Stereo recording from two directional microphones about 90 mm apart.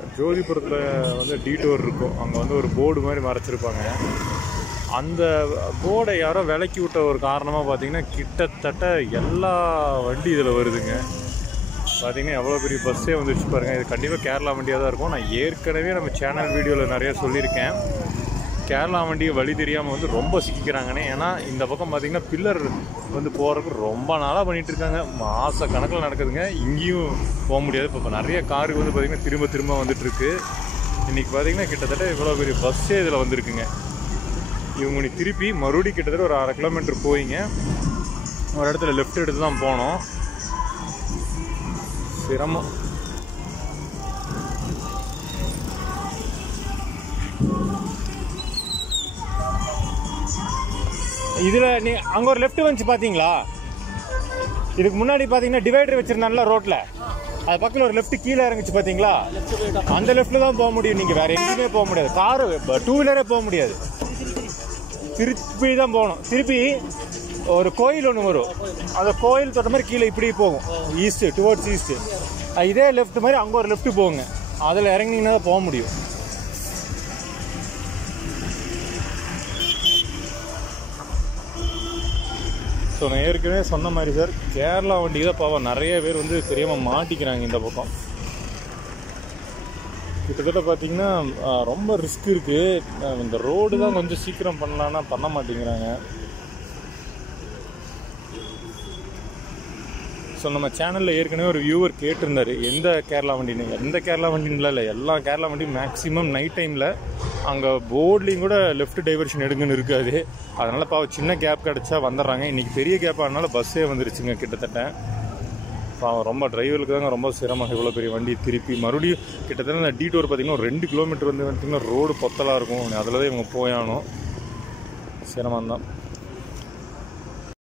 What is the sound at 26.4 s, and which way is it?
Speech, 10° right (ahead or behind).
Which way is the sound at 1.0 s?
35° right (ahead or behind).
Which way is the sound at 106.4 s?
40° right (ahead or behind).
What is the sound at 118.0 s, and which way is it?
Speech, 30° right (ahead or behind).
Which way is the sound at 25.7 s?
10° right (ahead or behind).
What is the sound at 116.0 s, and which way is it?
Speech, 30° right (ahead or behind).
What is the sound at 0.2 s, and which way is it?
Speech, 20° right (ahead or behind).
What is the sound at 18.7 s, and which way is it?
Speech, 10° right (ahead or behind).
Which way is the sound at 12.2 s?
5° left (ahead or behind).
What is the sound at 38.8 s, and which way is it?
Speech, 5° right (ahead or behind).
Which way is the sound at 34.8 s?
Centre (ahead or behind).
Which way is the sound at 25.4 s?
20° right (ahead or behind).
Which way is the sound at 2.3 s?
15° right (ahead or behind).